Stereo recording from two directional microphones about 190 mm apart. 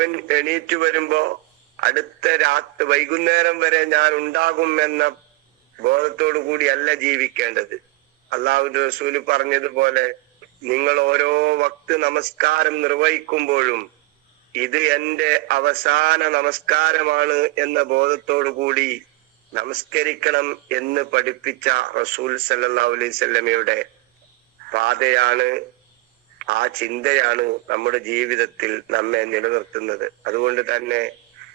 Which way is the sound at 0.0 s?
55° right (ahead or behind).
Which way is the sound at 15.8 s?
50° right (ahead or behind).